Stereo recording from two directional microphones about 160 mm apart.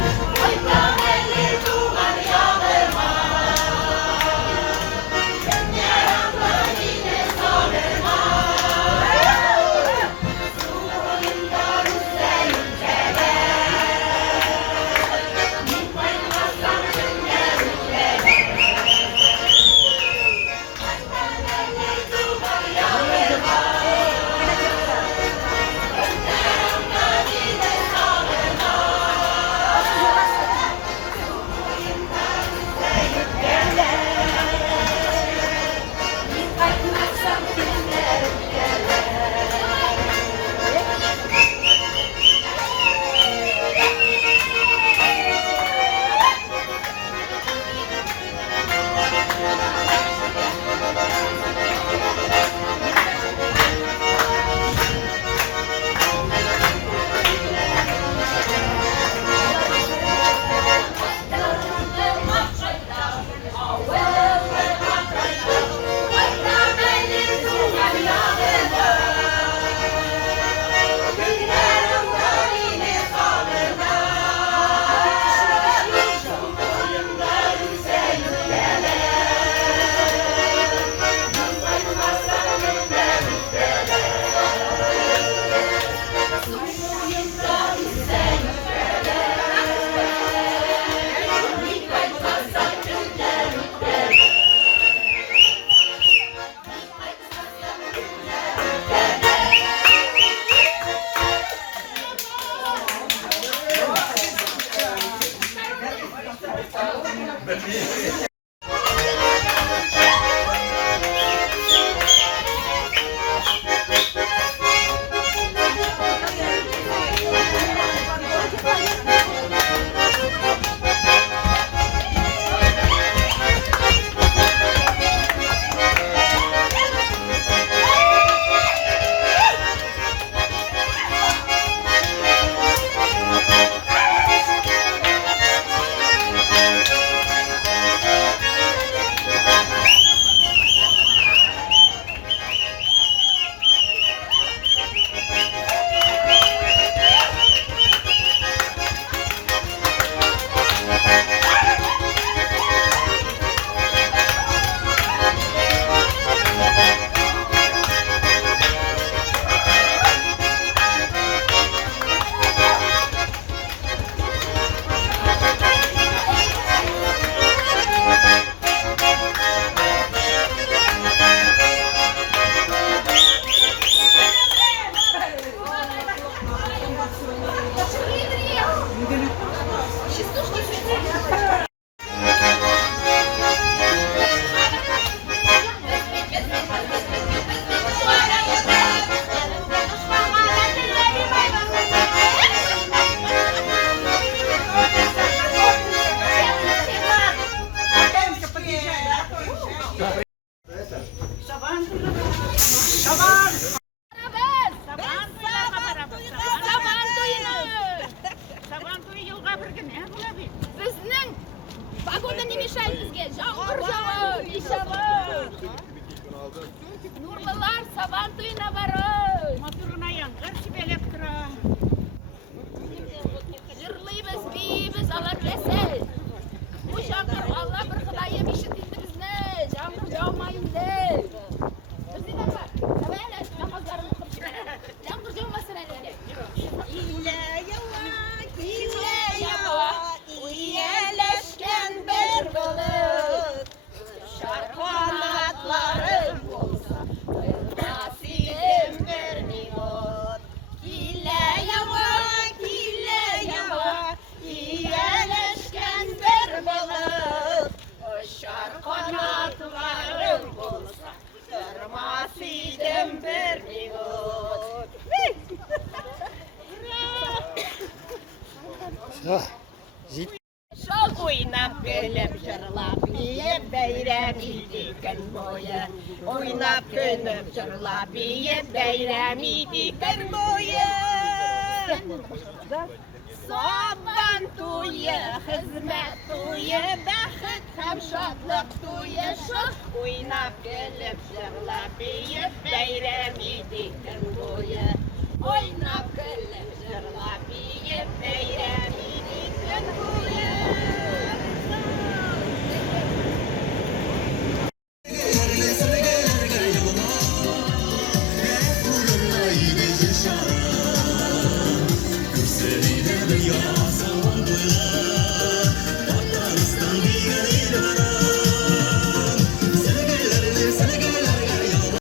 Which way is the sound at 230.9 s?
10° right (ahead or behind).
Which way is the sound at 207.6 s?
5° left (ahead or behind).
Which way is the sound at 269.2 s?
45° left (ahead or behind).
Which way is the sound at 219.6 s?
10° left (ahead or behind).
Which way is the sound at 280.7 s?
10° right (ahead or behind).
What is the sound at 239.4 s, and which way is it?
Music, 20° left (ahead or behind).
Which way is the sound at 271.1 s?
Centre (ahead or behind).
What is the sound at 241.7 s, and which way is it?
Child singing, 5° right (ahead or behind).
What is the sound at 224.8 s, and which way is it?
Music, 10° right (ahead or behind).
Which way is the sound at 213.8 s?
30° left (ahead or behind).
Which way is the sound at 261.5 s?
Centre (ahead or behind).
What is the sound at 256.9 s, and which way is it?
Music, 5° right (ahead or behind).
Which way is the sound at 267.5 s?
15° left (ahead or behind).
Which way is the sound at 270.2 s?
30° left (ahead or behind).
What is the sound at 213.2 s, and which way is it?
Speech, 15° left (ahead or behind).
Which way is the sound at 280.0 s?
10° right (ahead or behind).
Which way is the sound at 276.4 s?
10° right (ahead or behind).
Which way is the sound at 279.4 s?
50° right (ahead or behind).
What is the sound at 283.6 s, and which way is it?
Speech, 5° right (ahead or behind).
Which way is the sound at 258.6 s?
5° right (ahead or behind).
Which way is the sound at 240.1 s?
15° left (ahead or behind).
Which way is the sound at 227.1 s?
15° left (ahead or behind).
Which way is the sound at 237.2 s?
30° left (ahead or behind).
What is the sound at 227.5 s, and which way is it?
Vehicle, 15° left (ahead or behind).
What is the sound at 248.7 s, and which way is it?
Crowd, centre (ahead or behind).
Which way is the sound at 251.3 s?
15° left (ahead or behind).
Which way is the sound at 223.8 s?
5° right (ahead or behind).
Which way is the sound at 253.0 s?
10° left (ahead or behind).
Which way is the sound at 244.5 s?
Centre (ahead or behind).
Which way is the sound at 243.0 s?
15° right (ahead or behind).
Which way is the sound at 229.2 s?
10° right (ahead or behind).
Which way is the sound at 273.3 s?
Centre (ahead or behind).